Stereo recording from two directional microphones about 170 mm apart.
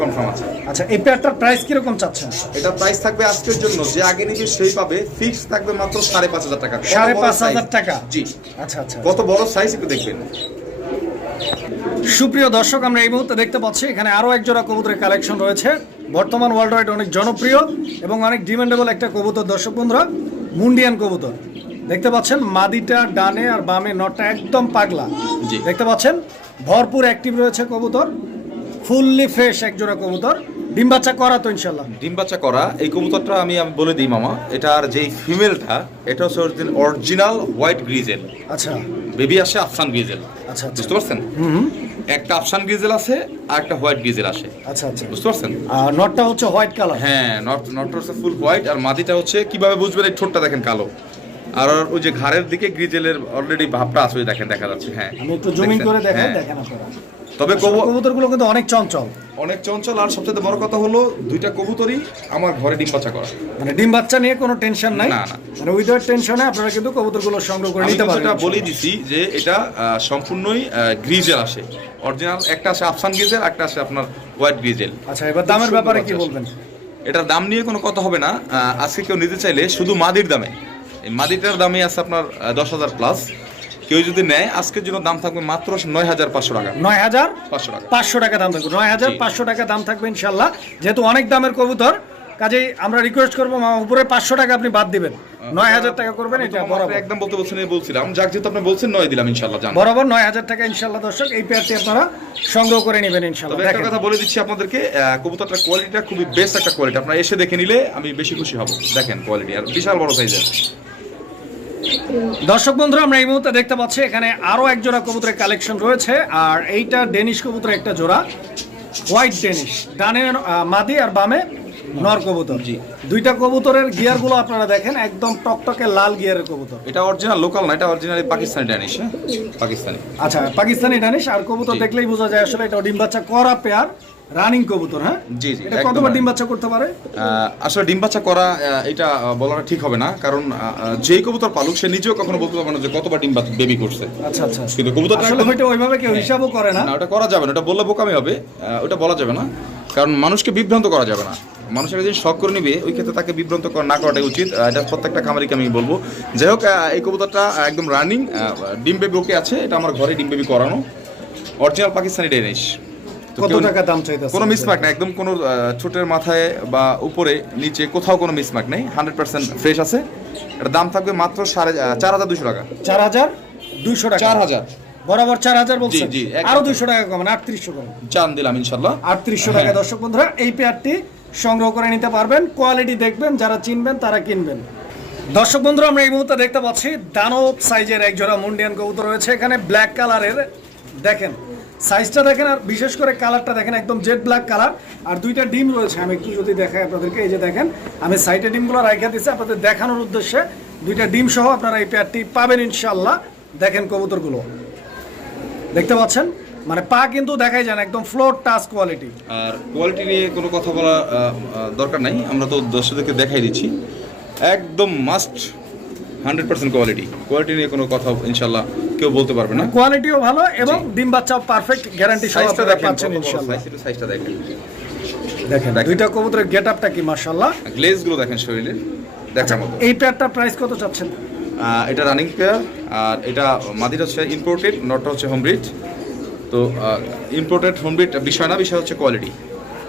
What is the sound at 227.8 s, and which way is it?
A man's voice, 35° right (ahead or behind).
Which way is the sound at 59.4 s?
55° right (ahead or behind).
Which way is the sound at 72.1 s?
30° right (ahead or behind).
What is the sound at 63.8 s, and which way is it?
Speech, 5° left (ahead or behind).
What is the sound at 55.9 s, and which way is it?
Speech, 35° left (ahead or behind).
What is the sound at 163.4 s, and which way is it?
Speech, 15° left (ahead or behind).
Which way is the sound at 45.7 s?
10° left (ahead or behind).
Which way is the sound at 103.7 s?
50° right (ahead or behind).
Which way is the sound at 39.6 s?
40° right (ahead or behind).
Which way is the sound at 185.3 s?
10° left (ahead or behind).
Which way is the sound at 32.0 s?
5° right (ahead or behind).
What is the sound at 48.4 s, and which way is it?
A man's voice, 30° right (ahead or behind).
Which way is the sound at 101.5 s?
25° left (ahead or behind).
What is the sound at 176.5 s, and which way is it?
A man's voice, 15° left (ahead or behind).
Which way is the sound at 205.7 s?
15° left (ahead or behind).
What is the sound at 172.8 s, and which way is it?
A man's voice, 15° left (ahead or behind).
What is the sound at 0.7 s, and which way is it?
Speech, centre (ahead or behind).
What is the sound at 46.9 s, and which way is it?
A man's voice, 30° right (ahead or behind).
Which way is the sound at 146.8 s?
35° right (ahead or behind).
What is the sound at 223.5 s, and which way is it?
Speech, 20° left (ahead or behind).